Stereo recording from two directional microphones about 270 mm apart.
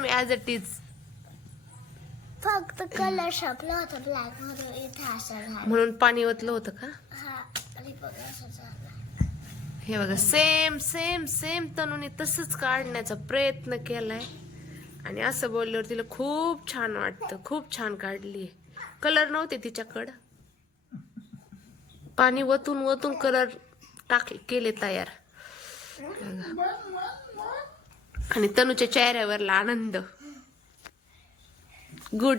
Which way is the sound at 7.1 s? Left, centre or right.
Centre.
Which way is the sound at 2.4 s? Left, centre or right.
Centre.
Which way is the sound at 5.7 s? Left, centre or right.
Centre.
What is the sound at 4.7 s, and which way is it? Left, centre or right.
A woman's voice, centre.